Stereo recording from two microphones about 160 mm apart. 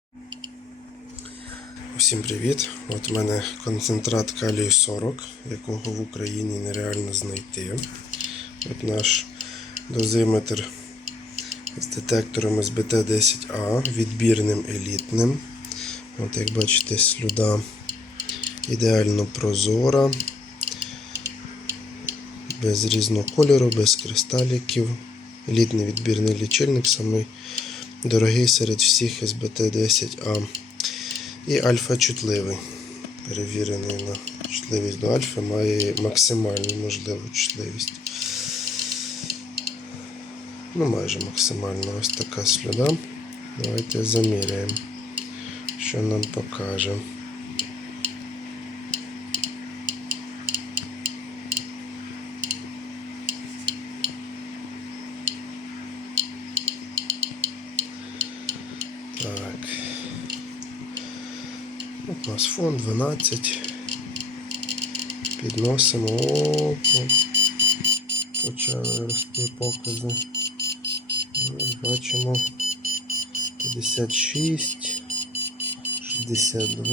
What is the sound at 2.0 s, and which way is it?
Speech, centre (ahead or behind).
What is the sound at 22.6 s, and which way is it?
Speech, centre (ahead or behind).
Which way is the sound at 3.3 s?
Centre (ahead or behind).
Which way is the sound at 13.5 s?
20° left (ahead or behind).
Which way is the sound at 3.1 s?
20° left (ahead or behind).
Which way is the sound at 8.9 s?
Centre (ahead or behind).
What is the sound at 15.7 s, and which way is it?
Speech, 5° left (ahead or behind).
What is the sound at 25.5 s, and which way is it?
Speech, centre (ahead or behind).